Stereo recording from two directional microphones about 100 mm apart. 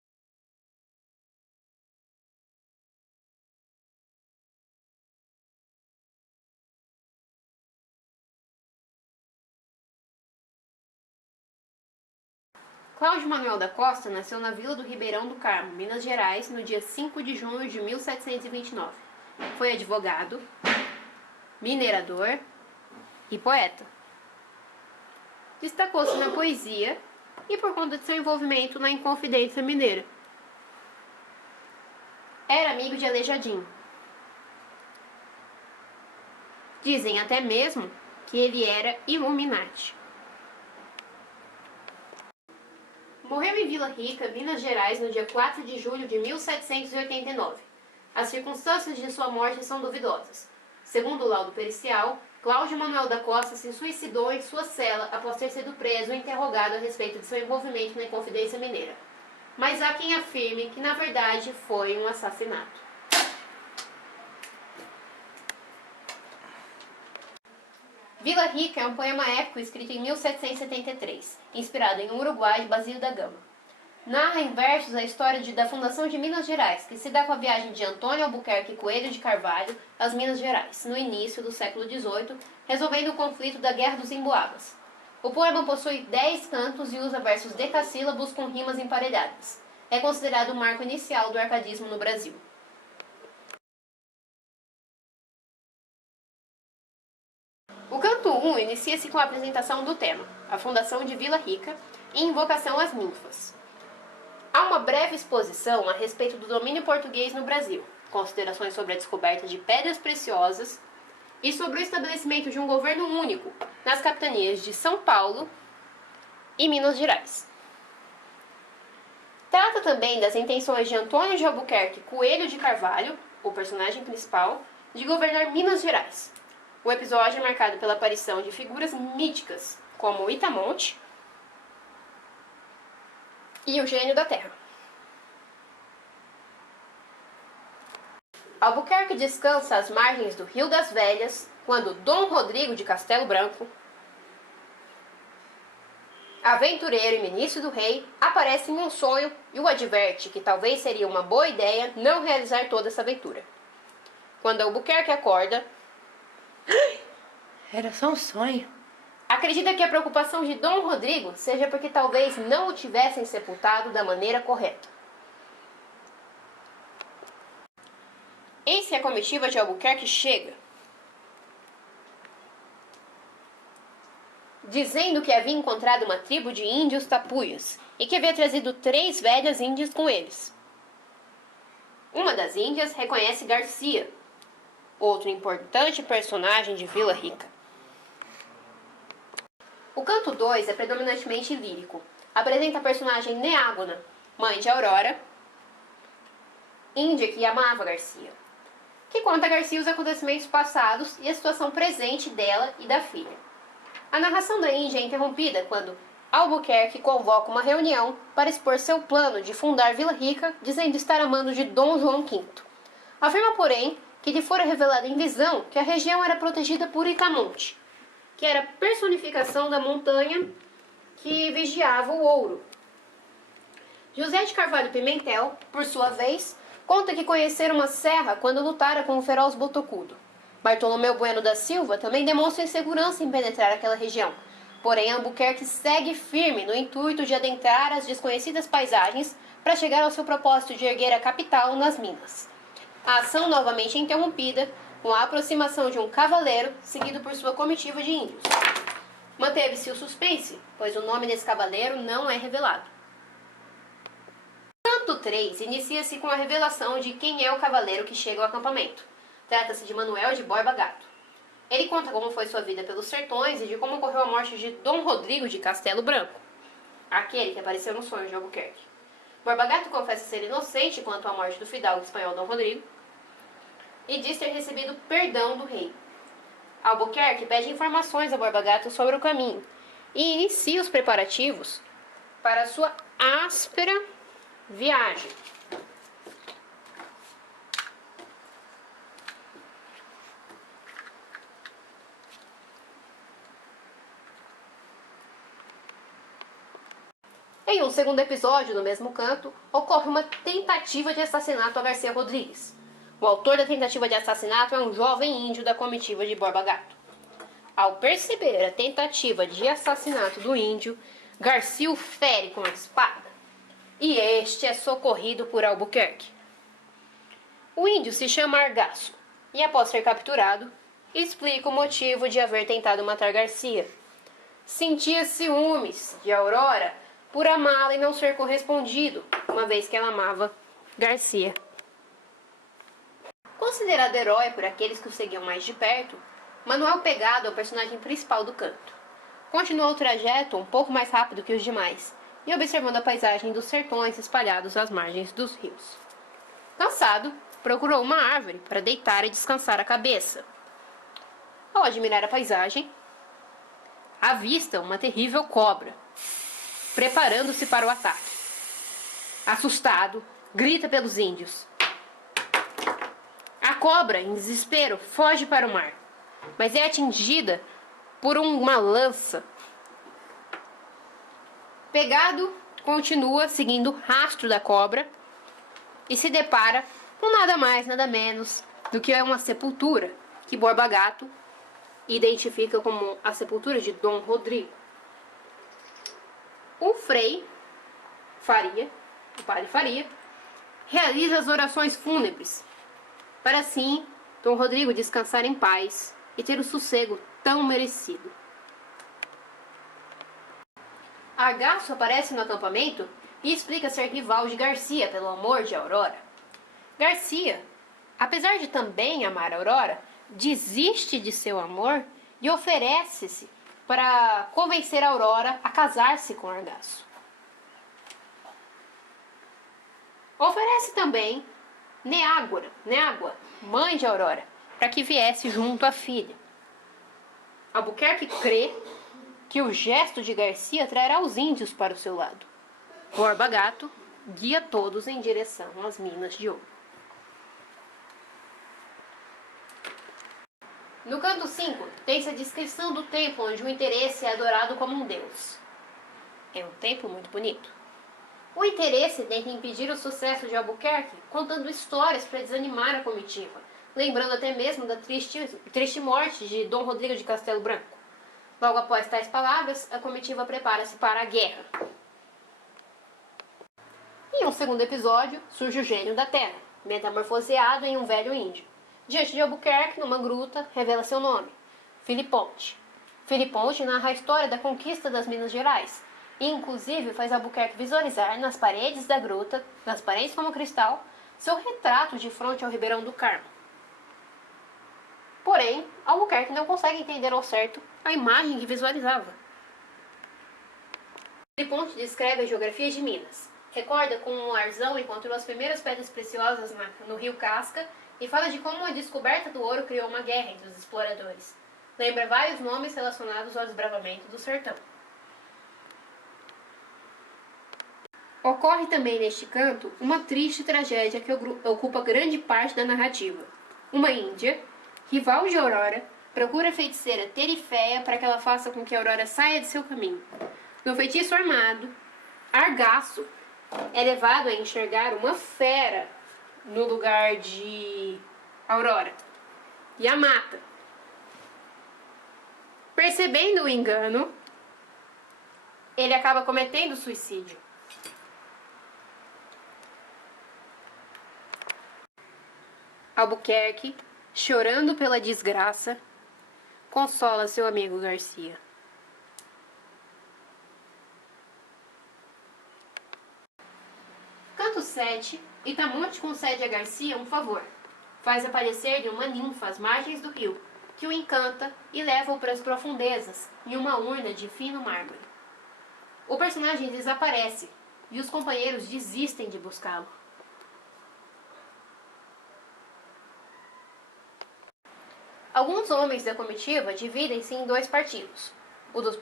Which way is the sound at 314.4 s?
15° left (ahead or behind).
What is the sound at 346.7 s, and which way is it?
A woman's voice, 20° left (ahead or behind).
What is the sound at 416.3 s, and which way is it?
A woman's voice, 25° left (ahead or behind).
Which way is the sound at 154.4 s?
10° left (ahead or behind).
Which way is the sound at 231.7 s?
10° left (ahead or behind).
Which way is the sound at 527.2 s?
15° right (ahead or behind).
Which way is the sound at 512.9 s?
15° right (ahead or behind).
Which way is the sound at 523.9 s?
15° right (ahead or behind).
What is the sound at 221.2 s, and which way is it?
A woman's voice, 15° left (ahead or behind).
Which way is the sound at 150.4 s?
10° left (ahead or behind).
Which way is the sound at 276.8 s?
20° left (ahead or behind).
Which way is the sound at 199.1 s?
15° left (ahead or behind).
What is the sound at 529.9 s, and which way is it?
A woman's voice, 25° right (ahead or behind).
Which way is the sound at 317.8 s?
15° left (ahead or behind).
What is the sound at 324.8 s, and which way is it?
A woman's voice, 10° left (ahead or behind).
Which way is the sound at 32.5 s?
20° left (ahead or behind).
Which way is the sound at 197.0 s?
15° left (ahead or behind).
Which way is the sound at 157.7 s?
15° right (ahead or behind).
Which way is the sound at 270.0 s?
15° left (ahead or behind).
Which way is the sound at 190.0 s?
15° left (ahead or behind).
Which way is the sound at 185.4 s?
15° left (ahead or behind).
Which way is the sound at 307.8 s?
20° left (ahead or behind).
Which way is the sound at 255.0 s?
20° left (ahead or behind).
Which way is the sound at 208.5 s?
10° left (ahead or behind).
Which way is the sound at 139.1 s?
15° left (ahead or behind).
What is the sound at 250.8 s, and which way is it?
A woman's voice, 20° left (ahead or behind).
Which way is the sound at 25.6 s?
20° left (ahead or behind).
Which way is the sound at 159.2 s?
15° left (ahead or behind).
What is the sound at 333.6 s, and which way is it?
A woman's voice, 20° left (ahead or behind).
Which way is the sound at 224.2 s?
15° left (ahead or behind).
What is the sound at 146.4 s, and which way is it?
A woman's voice, 15° left (ahead or behind).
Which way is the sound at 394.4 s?
20° left (ahead or behind).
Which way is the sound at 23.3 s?
25° left (ahead or behind).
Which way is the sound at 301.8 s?
15° left (ahead or behind).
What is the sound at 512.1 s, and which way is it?
A woman's voice, 25° right (ahead or behind).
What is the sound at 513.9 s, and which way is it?
A woman's voice, 20° right (ahead or behind).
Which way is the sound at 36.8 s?
20° left (ahead or behind).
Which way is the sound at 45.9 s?
35° left (ahead or behind).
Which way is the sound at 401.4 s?
25° left (ahead or behind).